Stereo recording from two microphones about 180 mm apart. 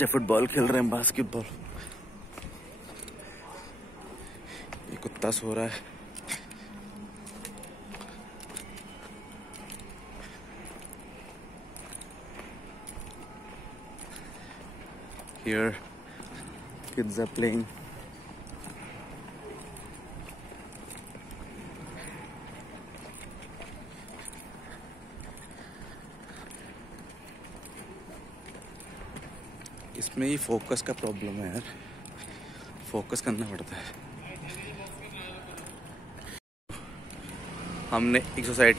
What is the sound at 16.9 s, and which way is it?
A man's voice, 15° left (ahead or behind).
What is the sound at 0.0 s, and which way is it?
A man's voice, 10° left (ahead or behind).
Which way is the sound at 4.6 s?
5° left (ahead or behind).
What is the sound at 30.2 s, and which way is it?
Speech, centre (ahead or behind).